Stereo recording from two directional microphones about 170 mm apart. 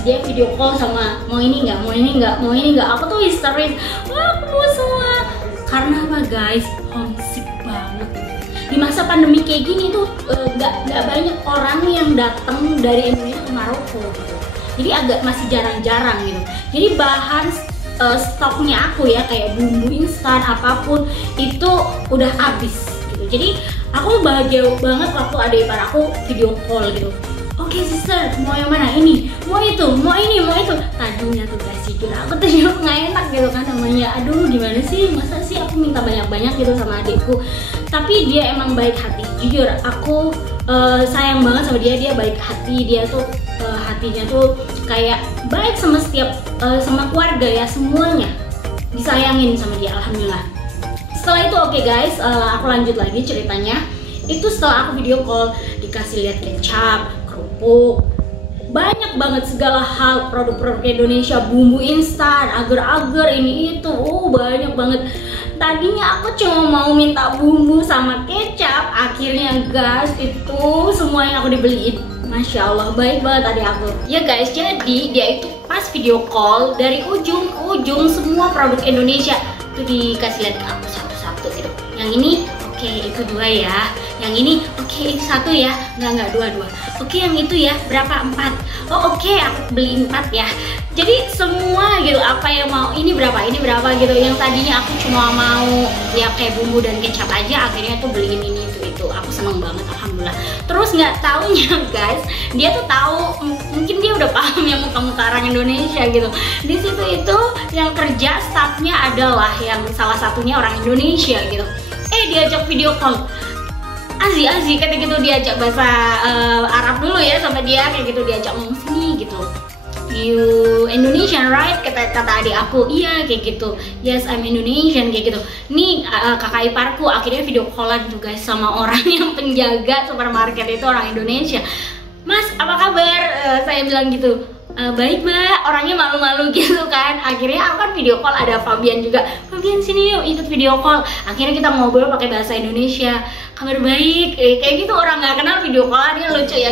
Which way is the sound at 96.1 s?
Centre (ahead or behind).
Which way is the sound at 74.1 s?
Centre (ahead or behind).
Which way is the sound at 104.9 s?
Centre (ahead or behind).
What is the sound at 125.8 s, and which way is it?
A woman's voice, centre (ahead or behind).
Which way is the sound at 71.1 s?
15° left (ahead or behind).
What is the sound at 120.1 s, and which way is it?
A woman's voice, centre (ahead or behind).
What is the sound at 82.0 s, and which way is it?
A woman's voice, centre (ahead or behind).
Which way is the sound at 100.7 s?
5° right (ahead or behind).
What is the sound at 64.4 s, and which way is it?
A woman's voice, 15° left (ahead or behind).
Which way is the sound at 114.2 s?
Centre (ahead or behind).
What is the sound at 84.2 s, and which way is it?
A woman's voice, centre (ahead or behind).